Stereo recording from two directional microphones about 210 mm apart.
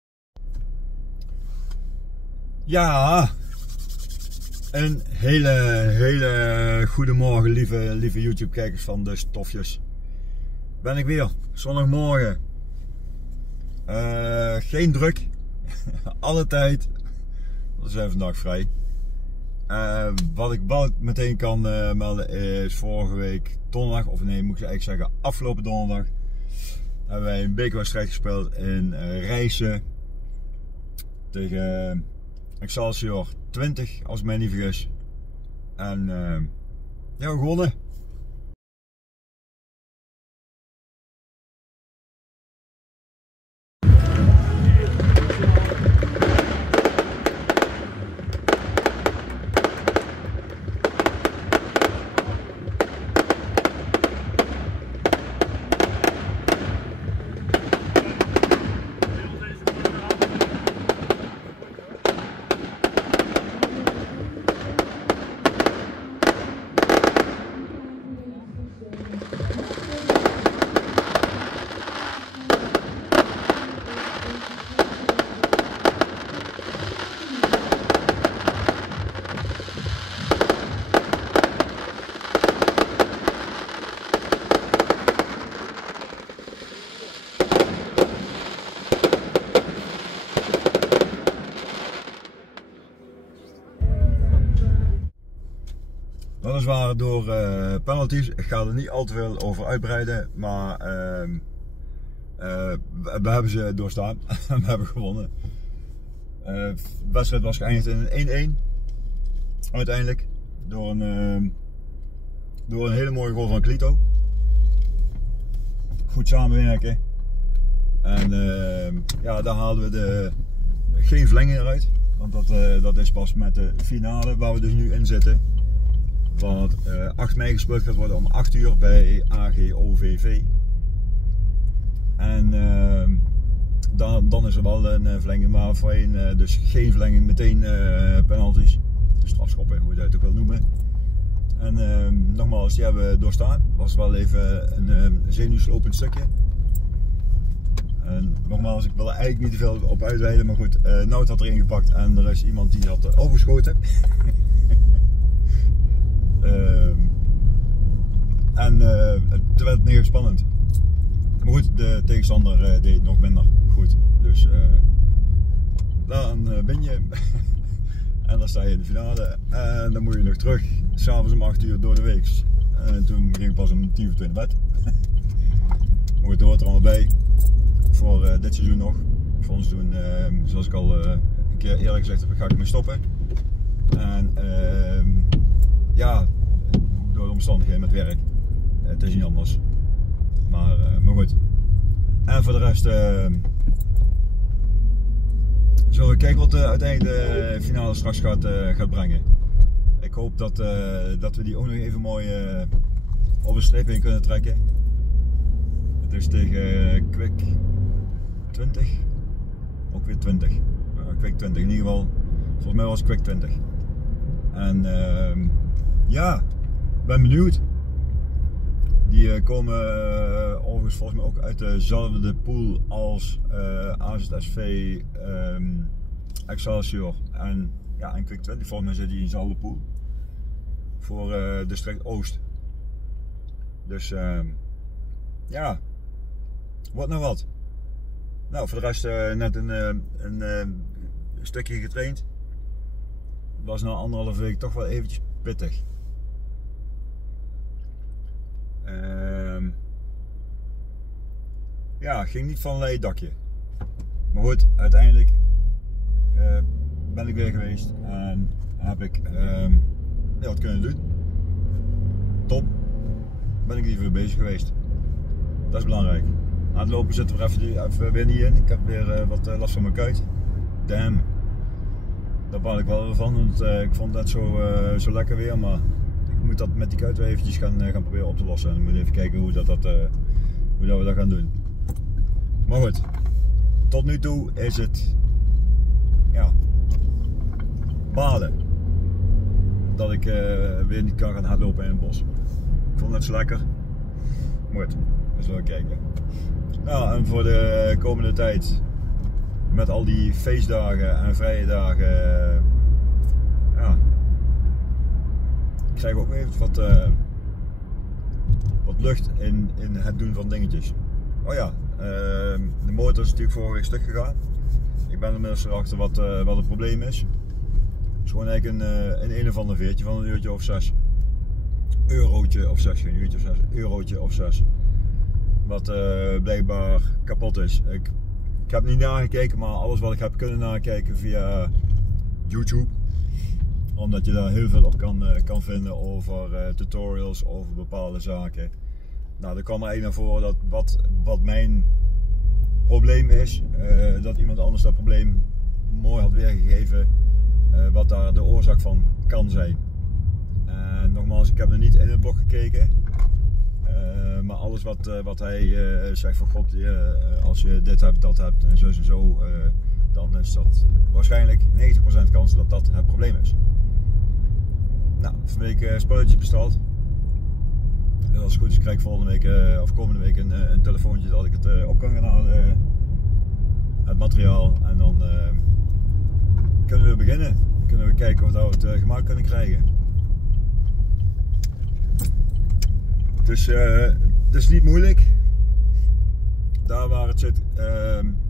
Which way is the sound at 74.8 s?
Centre (ahead or behind).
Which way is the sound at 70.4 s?
Centre (ahead or behind).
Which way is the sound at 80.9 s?
Centre (ahead or behind).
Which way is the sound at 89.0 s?
25° right (ahead or behind).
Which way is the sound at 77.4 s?
Centre (ahead or behind).